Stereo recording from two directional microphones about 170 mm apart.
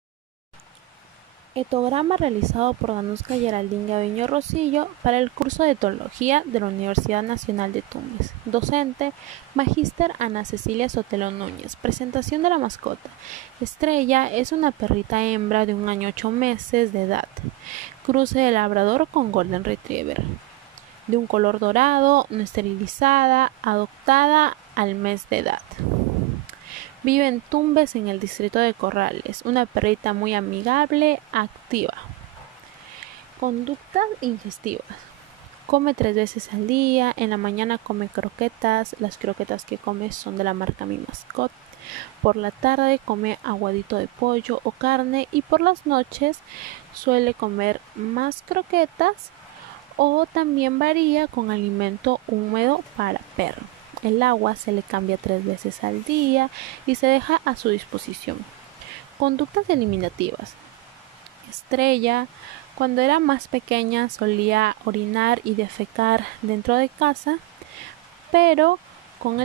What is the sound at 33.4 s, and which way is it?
Speech, 50° right (ahead or behind).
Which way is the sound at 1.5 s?
35° right (ahead or behind).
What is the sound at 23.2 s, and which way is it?
Speech, 50° right (ahead or behind).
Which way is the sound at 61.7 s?
70° right (ahead or behind).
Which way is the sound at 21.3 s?
50° right (ahead or behind).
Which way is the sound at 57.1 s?
70° right (ahead or behind).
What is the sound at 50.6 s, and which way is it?
Speech, 65° right (ahead or behind).